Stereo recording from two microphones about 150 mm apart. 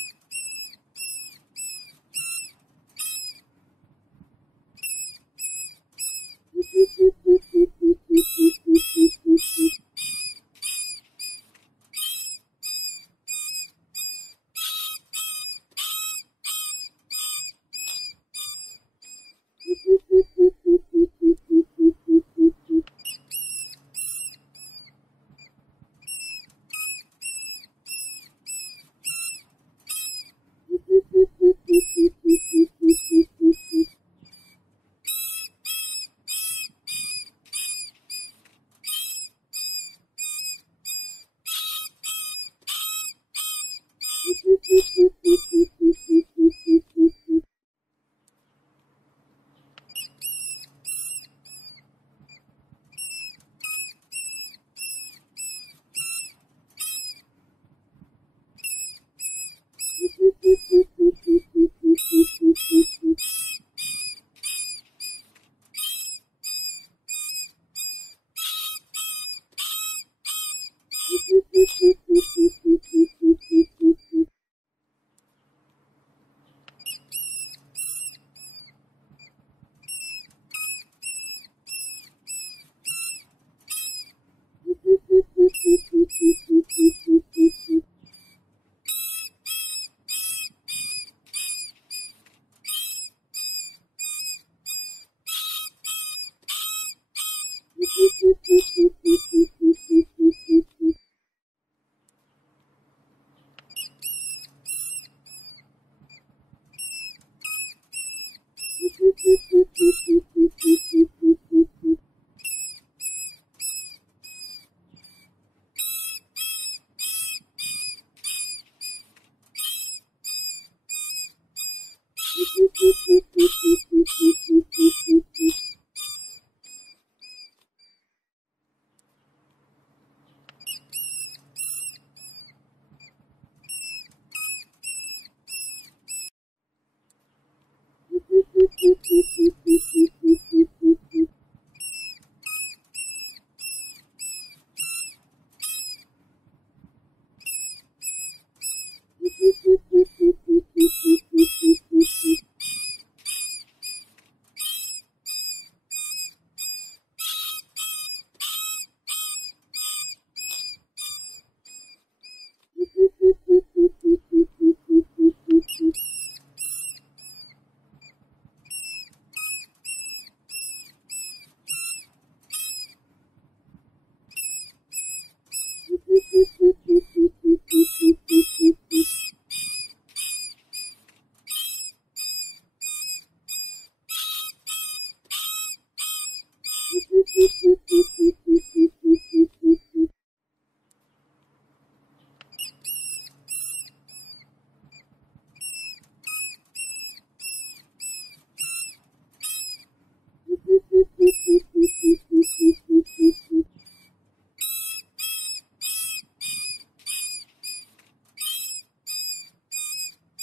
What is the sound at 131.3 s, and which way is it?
Owl, centre (ahead or behind).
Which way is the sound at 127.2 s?
Centre (ahead or behind).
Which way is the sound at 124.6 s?
15° left (ahead or behind).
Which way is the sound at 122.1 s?
Centre (ahead or behind).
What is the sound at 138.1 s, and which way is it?
Owl, centre (ahead or behind).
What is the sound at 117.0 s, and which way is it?
Whistle, centre (ahead or behind).